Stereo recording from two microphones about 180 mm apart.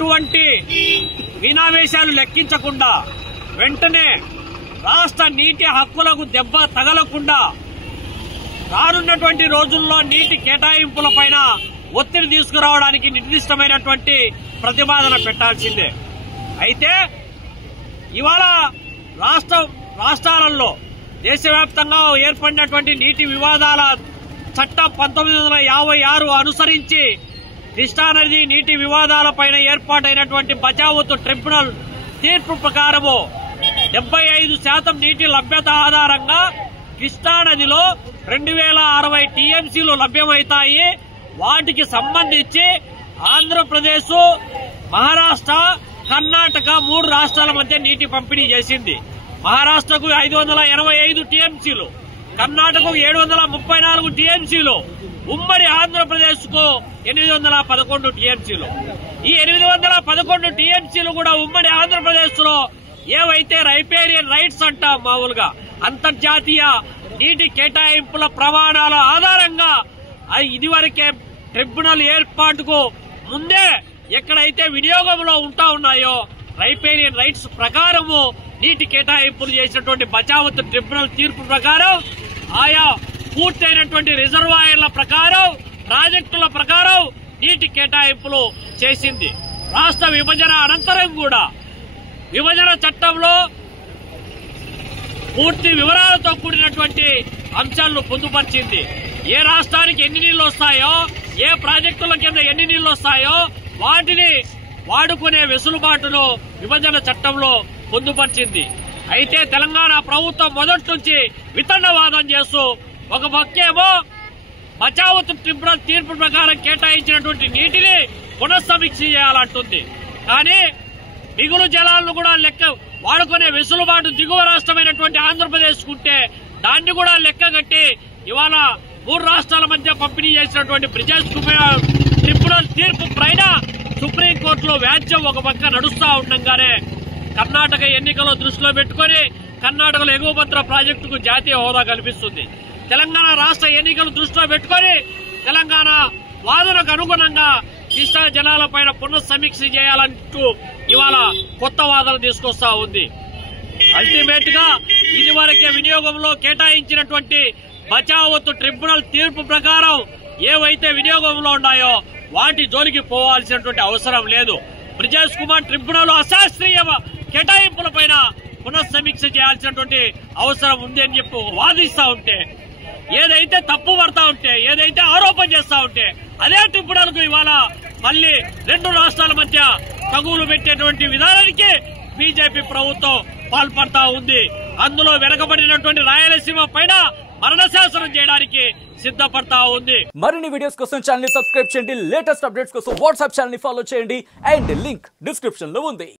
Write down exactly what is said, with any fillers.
ఎటువంటి వినావేశాలు లెక్కించకుండా వెంటనే రాష్ట్ర నీటి హక్కులకు దెబ్బ తగలకుండా రానున్నటువంటి రోజుల్లో నీటి కేటాయింపులపైన ఒత్తిడి తీసుకురావడానికి నిర్దిష్టమైనటువంటి ప్రతిపాదన పెట్టాల్సిందే. అయితే ఇవాళ రాష్ట్ర రాష్ట్రాలలో దేశవ్యాప్తంగా ఏర్పడినటువంటి నీటి వివాదాల చట్టం పంతొమ్మిది వందల యాభై ఆరు అనుసరించి కృష్ణానది నీటి వివాదాలపైన ఏర్పాటైనటువంటి బచావత్ ట్రిబ్యునల్ తీర్పు ప్రకారము డెబ్బై ఐదు శాతం నీటి లభ్యత ఆధారంగా కృష్ణానదిలో రెండు వేల అరవై టీఎంసీలు లభ్యమవుతాయి. వాటికి సంబంధించి ఆంధ్రప్రదేశ్, మహారాష్ట్ర, కర్ణాటక మూడు రాష్ట్రాల మధ్య నీటి పంపిణీ చేసింది. మహారాష్ట్రకు ఐదు వందల ఎనభై ఐదు టీఎంసీలు, కర్ణాటకకు ఏడు వందల ముప్పై నాలుగు టీఎంసీలు, ఉమ్మడి ఆంధ్రప్రదేశ్ కు ఎనిమిది వందల పదకొండు టీఎంసీలు. ఈ ఎనిమిది వందల పదకొండు టీఎంసీలు కూడా ఉమ్మడి ఆంధ్రప్రదేశ్ లో ఏవైతే రైపేరియన్ రైట్స్ అంటాం మామూలుగా అంతర్జాతీయ నీటి కేటాయింపుల ప్రమాణాల ఆధారంగా ఇదివరకే ట్రిబ్యునల్ ఏర్పాటుకు ముందే ఎక్కడైతే వినియోగంలో ఉంటా ఉన్నాయో రైపేరియన్ రైట్స్ ప్రకారము నీటి కేటాయింపులు చేసినటువంటి బచావత్ ట్రిబ్యునల్ తీర్పు ప్రకారం ఆయా పూర్తయినటువంటి రిజర్వాయర్ల ప్రకారం ప్రాజెక్టుల ప్రకారం నీటి కేటాయింపులు చేసింది. రాష్ట్ర విభజన అనంతరం కూడా విభజన చట్టంలో పూర్తి వివరాలతో కూడినటువంటి అంశాలను పొందుపరిచింది. ఏ రాష్ట్రానికి ఎన్ని నీళ్లు వస్తాయో, ఏ ప్రాజెక్టుల కింద ఎన్ని నీళ్లు వస్తాయో వాటిని వాడుకునే వెసులుబాటును విభజన చట్టంలో పొందుపరిచింది. అయితే తెలంగాణ ప్రభుత్వం మొదటి నుంచి వితండవాదం చేస్తూ ఒక పక్కేమో బచావత్ ట్రిబ్యునల్ తీర్పు ప్రకారం కేటాయించినటువంటి నీటిని పునఃసమీక్ష చేయాలంటుంది. కానీ మిగులు జలాలను కూడా లెక్క వాడుకునే వెసులుబాటు దిగువ రాష్ట్రమైనటువంటి ఆంధ్రప్రదేశ్ కుంటే దాన్ని కూడా లెక్క కట్టి ఇవాళ మూడు రాష్ట్రాల మధ్య పంపిణీ చేసినటువంటి బ్రిజేష్ కుమార్ ట్రిబ్యునల్ తీర్పు పైన సుప్రీంకోర్టులో వ్యాజ్యం ఒక పక్క నడుస్తా ఉండగానే కర్ణాటక ఎన్నికలు దృష్టిలో పెట్టుకుని కర్ణాటకలో ఎగువభద్ర ప్రాజెక్టుకు జాతీయ హోదా కల్పిస్తుంది. తెలంగాణ రాష్ట్ర ఎన్నికలు దృష్టిలో పెట్టుకుని తెలంగాణ వాదనకు అనుగుణంగా కృష్ణా జలాలపైన పునఃసమీక్ష చేయాలంటూ ఇవాళ కొత్త వాదన తీసుకొస్తా ఉంది. అల్టిమేట్ గా ఇదివరకే వినియోగంలో కేటాయించినటువంటి బచావత్ ట్రిబ్యునల్ తీర్పు ప్రకారం ఏవైతే వినియోగంలో ఉన్నాయో వాటి జోలికి పోవాల్సినటువంటి అవసరం లేదు. బ్రిజేష్ కుమార్ ట్రిబ్యునల్ అశాస్త్రీయ కేటాయింపులపైన పునఃసమీక్ష చేయాల్సినటువంటి అవసరం ఉంది అని చెప్పి వాదిస్తా ఉంటే, ఏదైతే తప్పు పడతా ఉంటే, ఏదైతే ఆరోపణ చేస్తా ఉంటే అదే ట్రిబ్యునల్ కు ఇవాళ మళ్లీ రెండు రాష్ట్రాల మధ్య తగువులు పెట్టేటువంటి విధానానికి బీజేపీ ప్రభుత్వం పాల్పడతా ఉంది. అందులో వెనకబడినటువంటి రాయలసీమ పైన మరణశాసనం చేయడానికి సిద్ధపడతా ఉంది. మరిన్ని వీడియోస్ కోసం ఛానల్ ని సబ్స్క్రైబ్ చేయండి. లేటెస్ట్ అప్డేట్స్ కోసం వాట్సాప్ ఛానల్ ని ఫాలో చేయండి. అండ్ లింక్ డిస్క్రిప్షన్ లో ఉంది.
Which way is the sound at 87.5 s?
10° left (ahead or behind).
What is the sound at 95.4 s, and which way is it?
Speech, 10° left (ahead or behind).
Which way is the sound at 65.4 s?
15° left (ahead or behind).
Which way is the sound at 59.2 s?
10° left (ahead or behind).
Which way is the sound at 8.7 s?
15° left (ahead or behind).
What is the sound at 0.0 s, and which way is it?
A man's voice, 15° left (ahead or behind).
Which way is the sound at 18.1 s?
15° left (ahead or behind).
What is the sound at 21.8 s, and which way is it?
A man's voice, 15° left (ahead or behind).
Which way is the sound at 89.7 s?
10° left (ahead or behind).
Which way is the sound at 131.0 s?
10° left (ahead or behind).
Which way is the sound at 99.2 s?
10° left (ahead or behind).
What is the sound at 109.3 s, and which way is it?
A man's voice, 10° left (ahead or behind).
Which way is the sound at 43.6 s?
15° left (ahead or behind).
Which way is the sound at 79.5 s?
15° left (ahead or behind).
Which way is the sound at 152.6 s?
10° left (ahead or behind).